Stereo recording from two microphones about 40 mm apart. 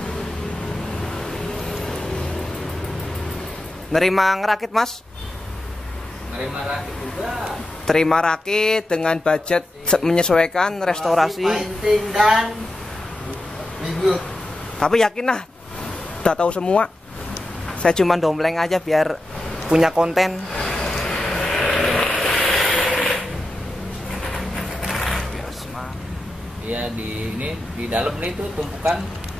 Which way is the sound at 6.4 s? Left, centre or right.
Centre.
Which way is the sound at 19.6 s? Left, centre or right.
Centre.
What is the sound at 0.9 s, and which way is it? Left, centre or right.
Vehicle, centre.